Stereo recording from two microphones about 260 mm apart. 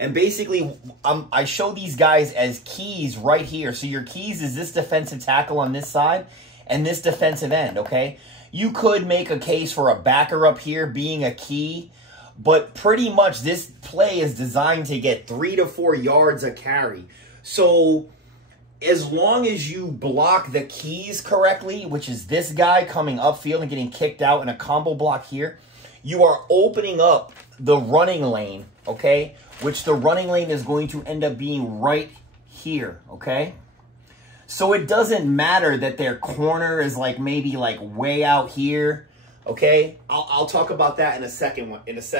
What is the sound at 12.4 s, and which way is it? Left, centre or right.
Speech, right.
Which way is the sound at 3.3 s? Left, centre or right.
Right.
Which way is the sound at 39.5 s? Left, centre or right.
Right.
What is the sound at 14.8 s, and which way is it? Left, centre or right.
Speech, right.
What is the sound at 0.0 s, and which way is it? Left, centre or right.
Speech, right.